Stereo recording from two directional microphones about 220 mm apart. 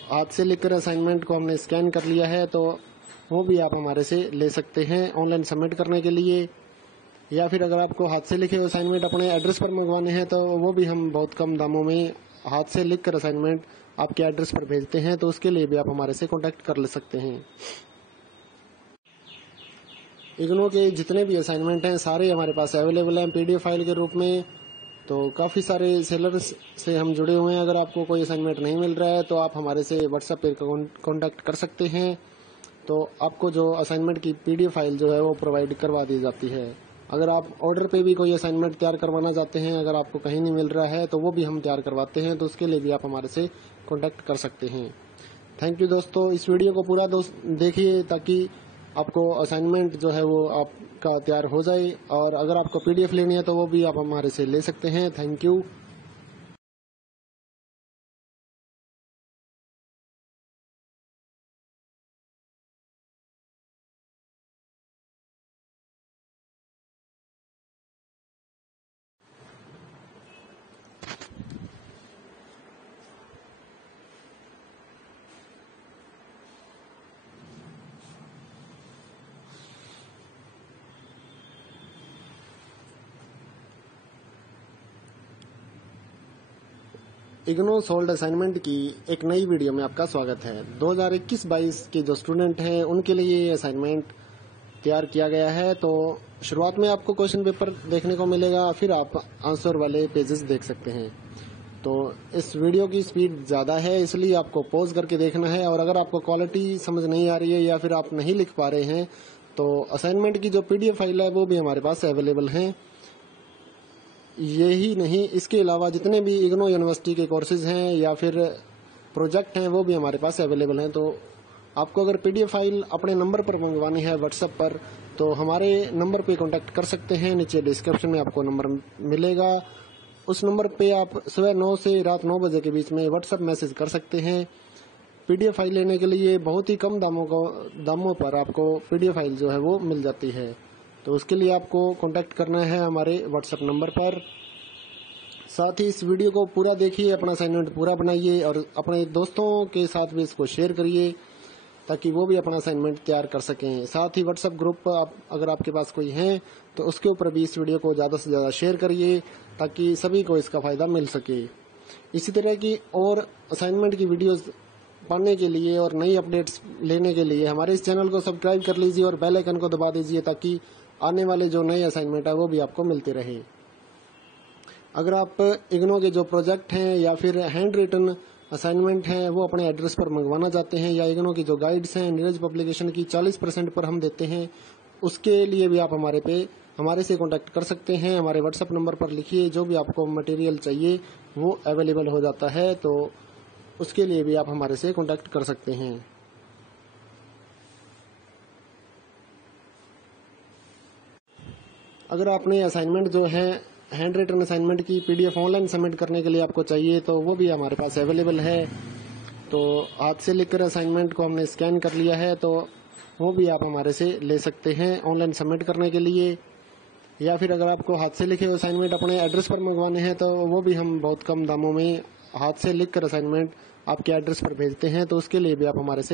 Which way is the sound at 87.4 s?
25° right (ahead or behind).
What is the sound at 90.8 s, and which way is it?
A man's voice, 30° right (ahead or behind).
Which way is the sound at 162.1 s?
30° right (ahead or behind).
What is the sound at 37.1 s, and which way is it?
A man's voice, 35° right (ahead or behind).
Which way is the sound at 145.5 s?
35° right (ahead or behind).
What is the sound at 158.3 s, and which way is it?
A man's voice, 35° right (ahead or behind).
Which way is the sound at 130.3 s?
25° right (ahead or behind).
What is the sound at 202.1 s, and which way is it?
A man's voice, 30° right (ahead or behind).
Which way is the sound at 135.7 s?
30° right (ahead or behind).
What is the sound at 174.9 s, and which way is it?
A man's voice, 35° right (ahead or behind).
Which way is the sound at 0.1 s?
40° right (ahead or behind).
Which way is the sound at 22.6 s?
30° right (ahead or behind).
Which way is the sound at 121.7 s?
30° right (ahead or behind).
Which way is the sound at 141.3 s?
35° right (ahead or behind).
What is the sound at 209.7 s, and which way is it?
A man's voice, 40° right (ahead or behind).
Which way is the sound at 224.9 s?
40° right (ahead or behind).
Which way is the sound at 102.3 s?
25° right (ahead or behind).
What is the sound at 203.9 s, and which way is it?
A man's voice, 35° right (ahead or behind).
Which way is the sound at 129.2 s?
35° right (ahead or behind).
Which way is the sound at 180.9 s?
30° right (ahead or behind).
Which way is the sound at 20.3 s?
30° right (ahead or behind).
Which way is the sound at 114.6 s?
35° right (ahead or behind).